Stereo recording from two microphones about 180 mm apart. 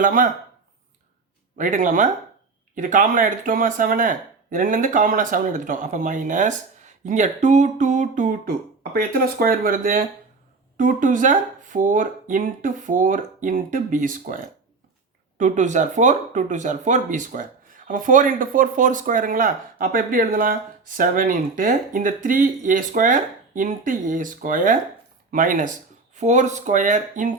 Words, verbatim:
இல்லாமா ரைட்டுங்களாம்மா? இது காமனாக எடுத்துட்டோமா செவனை, இது ரெண்டுலேருந்து காமனாக செவன் எடுத்துட்டோம். அப்போ மைனஸ் இங்கே டூ டூ டூ டூ, அப்போ எத்தனை ஸ்கொயர் வருது? Two two jar four into four into B square. Two two jar four, two two jar four B square. அப்போ ஃபோர் இன்ட்டு ஃபோர் ஃபோர் ஸ்கொயருங்களா? அப்போ எப்படி எழுதலாம்? செவன் இன்ட்டு இந்த three ஏ square into ஏ square minus four square into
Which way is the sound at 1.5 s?
45° right (ahead or behind).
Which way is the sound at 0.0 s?
50° right (ahead or behind).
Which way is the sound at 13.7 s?
45° right (ahead or behind).